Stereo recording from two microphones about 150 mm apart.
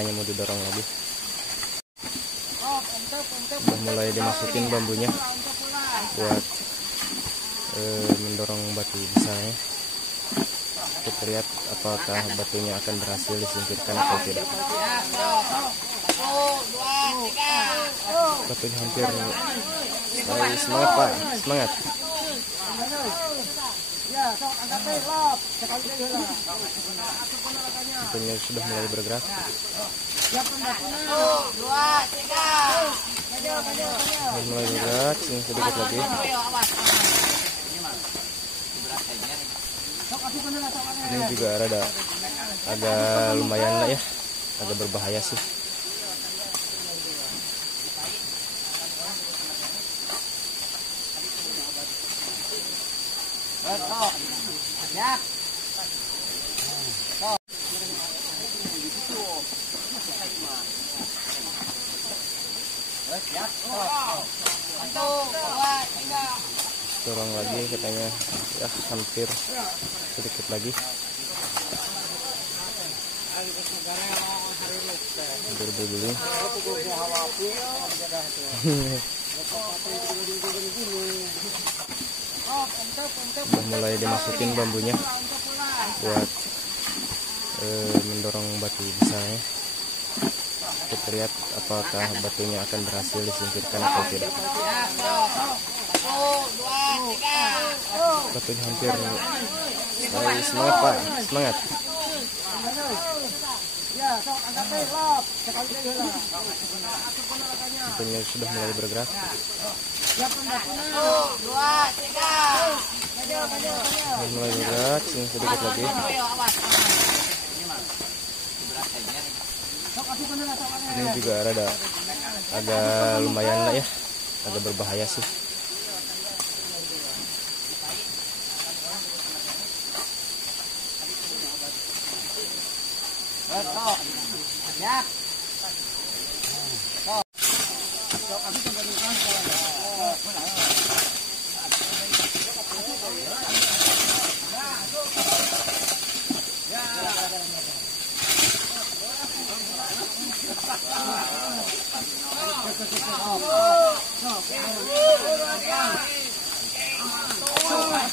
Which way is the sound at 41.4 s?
5° left (ahead or behind).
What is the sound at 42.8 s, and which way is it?
Speech, 5° left (ahead or behind).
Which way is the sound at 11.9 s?
Centre (ahead or behind).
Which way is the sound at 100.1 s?
Centre (ahead or behind).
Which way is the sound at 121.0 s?
Centre (ahead or behind).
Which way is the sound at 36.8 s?
25° right (ahead or behind).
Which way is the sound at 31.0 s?
5° right (ahead or behind).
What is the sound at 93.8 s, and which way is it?
Speech, 5° right (ahead or behind).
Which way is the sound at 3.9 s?
5° right (ahead or behind).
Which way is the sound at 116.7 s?
25° right (ahead or behind).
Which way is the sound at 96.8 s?
5° right (ahead or behind).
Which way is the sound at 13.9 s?
5° right (ahead or behind).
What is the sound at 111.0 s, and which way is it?
Speech, 10° right (ahead or behind).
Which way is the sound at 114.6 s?
Centre (ahead or behind).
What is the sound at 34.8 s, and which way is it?
Speech, centre (ahead or behind).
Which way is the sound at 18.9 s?
5° right (ahead or behind).